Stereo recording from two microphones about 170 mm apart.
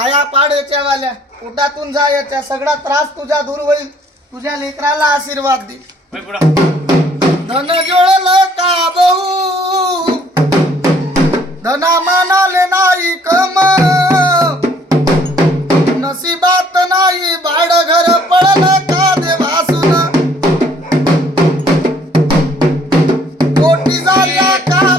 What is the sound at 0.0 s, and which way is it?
Speech, 35° right (ahead or behind).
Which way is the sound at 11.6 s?
20° right (ahead or behind).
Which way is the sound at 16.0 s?
20° right (ahead or behind).